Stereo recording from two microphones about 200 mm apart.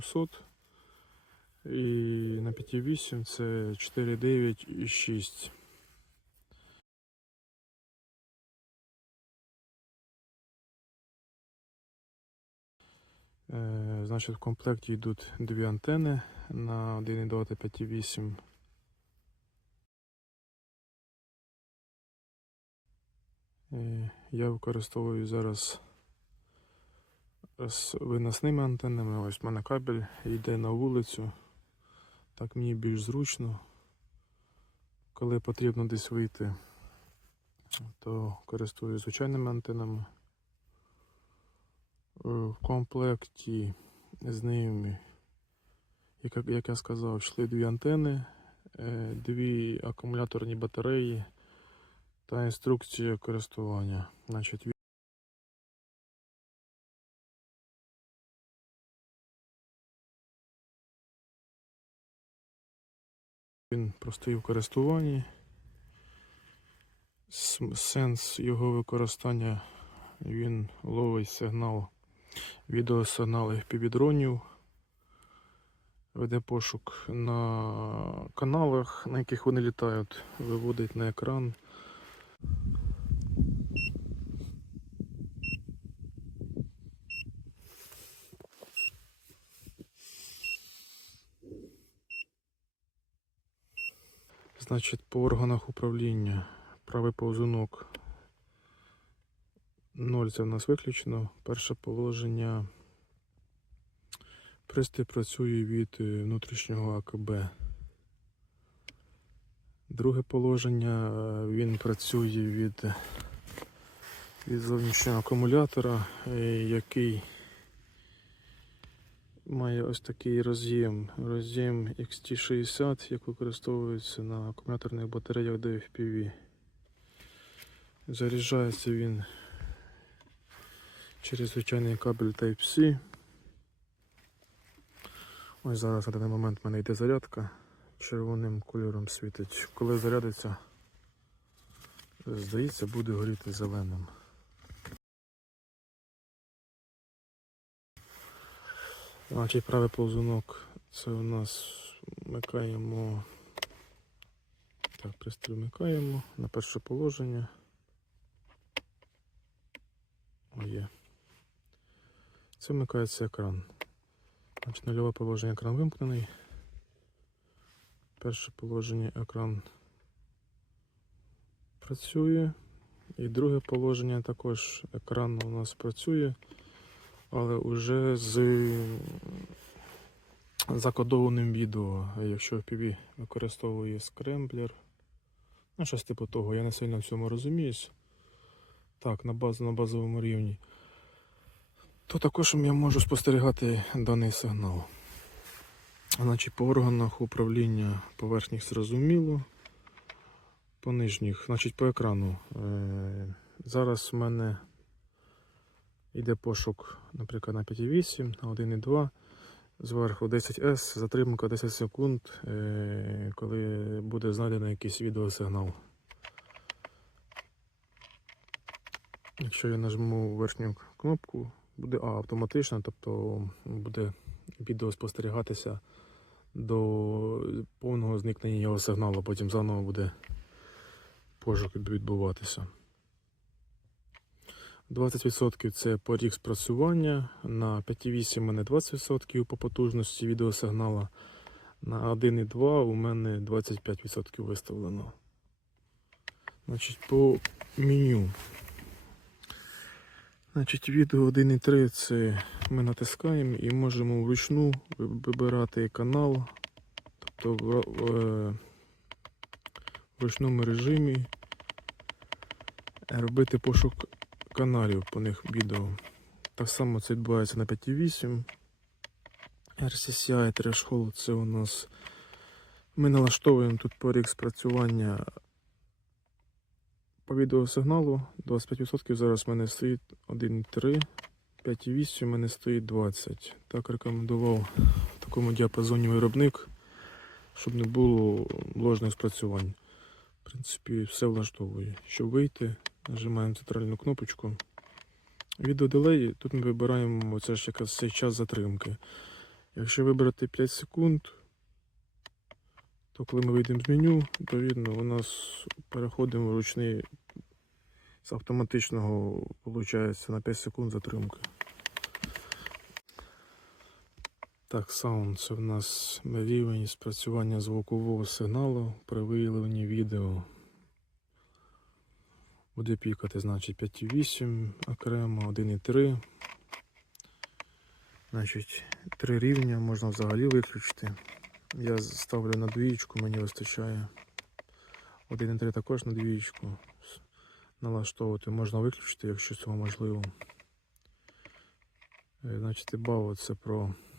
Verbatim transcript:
сімсот. І на п'ять вісім це чотири дев'ять і шість. Е, значить, в комплекті йдуть дві антени на один і два та п'ять вісім. Е, я використовую зараз з виносними антеннами. Ось в мене кабель йде на вулицю. Так мені більш зручно. Коли потрібно десь вийти, то користуюсь звичайними антенами. В комплекті з ними, як, як я сказав, йшли дві антени, дві акумуляторні батареї та інструкція користування. Значить, він простий в користуванні. Сенс його використання: він ловить сигнал, відеосигнали еф пі ві-дронів, веде пошук на каналах, на яких вони літають, виводить на екран. Значить, по органах управління: правий повзунок ноль, це в нас виключено. Перше положення. Пристрій працює від внутрішнього а ка бе. Друге положення, він працює від, від зовнішнього акумулятора, який має ось такий роз'єм. Роз'єм ікс ті шістдесят, який використовується на акумуляторних батареях до еф пі ві. Заряджається він через звичайний кабель Type-C. Ось зараз на даний момент в мене йде зарядка. Червоним кольором світить. Коли зарядиться, здається, буде горіти зеленим. Значить, правий повзунок, це у нас вмикаємо, так, пристрій вмикаємо на перше положення. О, є. Це вмикається екран. Значить, нульове положення, екран вимкнений. Перше положення, екран працює. І друге положення, також екран у нас працює, але вже з закодованим відео. Якщо еф пі ві використовує скремблер, Ну, щось типу того, я не сильно в цьому розуміюсь. Так, на базу, на базовому рівні. То також я можу спостерігати даний сигнал. Значить, по органах управління поверхніх зрозуміло. По нижніх, значить по екрану. Е, зараз в мене йде пошук, наприклад, на п'ять і вісім, на один і два. Зверху десять ес, затримка десять секунд, е, коли буде знайдено якийсь відеосигнал. Якщо я нажму верхню кнопку, буде а, автоматично, тобто буде відео спостерігатися до повного зникнення його сигналу, потім заново буде пошук відбуватися. двадцять відсотків це поріг спрацювання, на п'ять і вісім у мене двадцять відсотків по потужності відеосигнала, на один і два у мене двадцять п'ять відсотків виставлено. Значить, по меню. Значить, відео один і три це ми натискаємо і можемо вручну вибирати канал, тобто в, е, в ручному режимі робити пошук каналів по них відео. Так само це відбувається на п'ять і вісім. ар сі сі ай Threshold це у нас ми налаштовуємо тут поріг спрацювання по відеосигналу двадцять п'ять відсотків, зараз в мене стоїть один і три, п'ять і вісім в мене стоїть двадцять. Так рекомендував в такому діапазоні виробник, щоб не було ложних спрацювань. В принципі, все влаштовує. Щоб вийти, нажимаємо центральну кнопочку. Відеоделей, тут ми вибираємо оце ж якраз цей час затримки. Якщо вибрати п'ять секунд, то коли ми вийдемо з меню, відповідно у нас переходимо в ручний, з автоматичного виходить на п'ять секунд затримки. Так, саунд це в нас рівень спрацювання звукового сигналу при виявленні відео. Буде пікати, значить, п'ять і вісім окремо, один і три. Значить, три рівня можна взагалі виключити. Я ставлю на двічку, мені вистачає. один і три також на двічку. Налаштовувати можна виключити, якщо цього можливо. Значить, баво це про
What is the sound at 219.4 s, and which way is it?
Speech, 25° left (ahead or behind).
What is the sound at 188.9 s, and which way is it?
Speech, 35° left (ahead or behind).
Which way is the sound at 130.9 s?
20° left (ahead or behind).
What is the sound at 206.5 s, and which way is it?
Speech, 25° left (ahead or behind).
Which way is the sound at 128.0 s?
30° left (ahead or behind).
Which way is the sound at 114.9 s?
15° left (ahead or behind).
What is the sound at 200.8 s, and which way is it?
Speech, 35° left (ahead or behind).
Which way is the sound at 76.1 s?
30° left (ahead or behind).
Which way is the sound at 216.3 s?
10° left (ahead or behind).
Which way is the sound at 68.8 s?
30° left (ahead or behind).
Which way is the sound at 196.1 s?
30° left (ahead or behind).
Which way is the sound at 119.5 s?
25° left (ahead or behind).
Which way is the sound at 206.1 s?
20° left (ahead or behind).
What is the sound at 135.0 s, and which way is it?
Speech, 25° left (ahead or behind).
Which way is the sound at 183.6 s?
35° left (ahead or behind).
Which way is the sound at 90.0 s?
40° left (ahead or behind).